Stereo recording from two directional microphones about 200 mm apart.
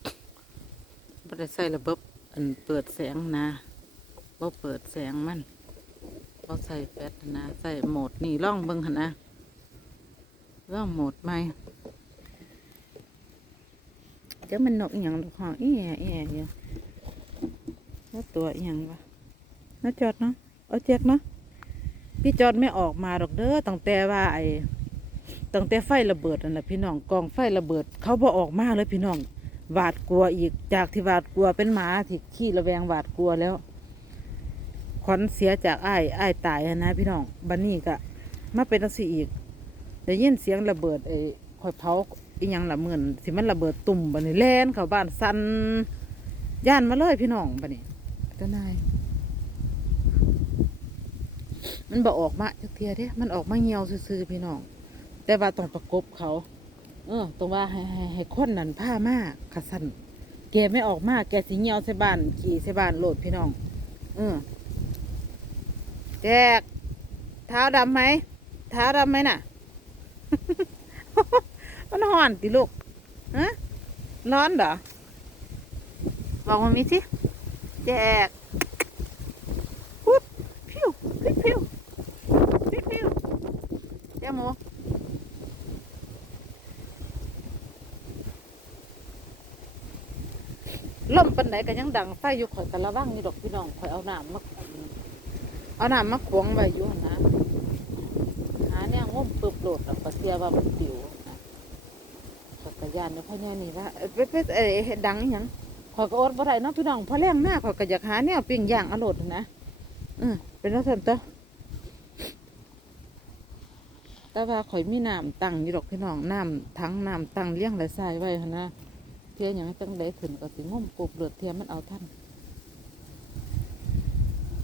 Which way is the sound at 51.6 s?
20° right (ahead or behind).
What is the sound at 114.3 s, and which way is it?
Speech, 20° right (ahead or behind).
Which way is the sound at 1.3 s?
Centre (ahead or behind).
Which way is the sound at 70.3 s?
10° right (ahead or behind).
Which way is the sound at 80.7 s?
10° right (ahead or behind).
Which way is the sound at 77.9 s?
15° right (ahead or behind).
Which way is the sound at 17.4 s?
30° right (ahead or behind).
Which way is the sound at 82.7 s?
10° right (ahead or behind).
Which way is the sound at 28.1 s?
5° right (ahead or behind).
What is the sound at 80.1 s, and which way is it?
Dog, 15° right (ahead or behind).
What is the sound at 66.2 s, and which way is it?
Speech, 15° right (ahead or behind).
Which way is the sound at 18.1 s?
15° right (ahead or behind).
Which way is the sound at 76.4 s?
15° right (ahead or behind).